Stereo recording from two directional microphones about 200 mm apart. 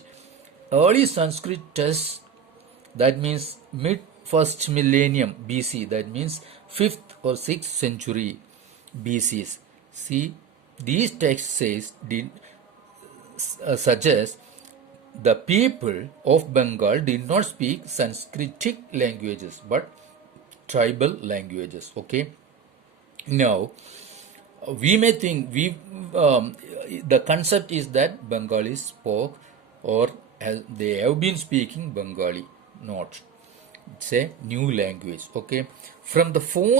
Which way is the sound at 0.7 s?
35° right (ahead or behind).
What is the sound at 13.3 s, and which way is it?
Speech, 35° right (ahead or behind).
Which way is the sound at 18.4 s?
40° right (ahead or behind).